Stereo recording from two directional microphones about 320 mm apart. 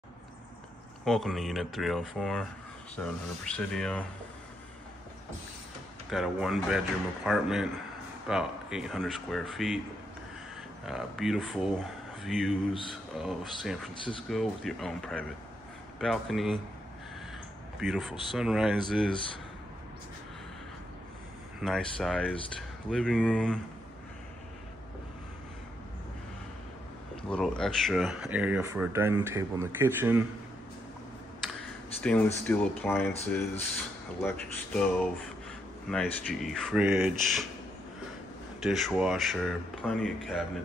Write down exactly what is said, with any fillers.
Welcome to Unit three oh four, seven hundred Presidio. Got a one bedroom apartment, about eight hundred square feet. Uh, beautiful views of San Francisco with your own private balcony. Beautiful sunrises. Nice sized living room. A little extra area for a dining table in the kitchen. Stainless steel appliances, electric stove, nice G E fridge, dishwasher, plenty of cabinets.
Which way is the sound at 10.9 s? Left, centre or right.
Centre.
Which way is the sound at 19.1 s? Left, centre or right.
Centre.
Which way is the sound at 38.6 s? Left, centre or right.
Centre.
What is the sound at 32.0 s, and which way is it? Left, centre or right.
Speech, centre.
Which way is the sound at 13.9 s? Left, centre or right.
Centre.